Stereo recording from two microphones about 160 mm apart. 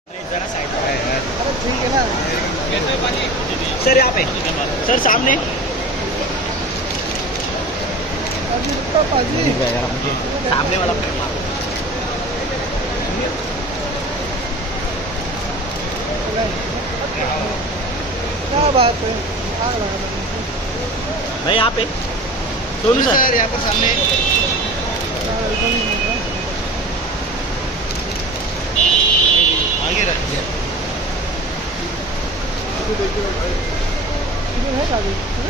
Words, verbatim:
जरा साइड अरे ठीक है ना सर, यहाँ पे सर सामने सामने वाला क्या बात है भाई, यहाँ पे सोनू सर, यहाँ पर सामने आगे रखिए। है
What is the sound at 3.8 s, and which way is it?
Speech, 70° left (ahead or behind).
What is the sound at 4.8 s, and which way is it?
Speech, 60° left (ahead or behind).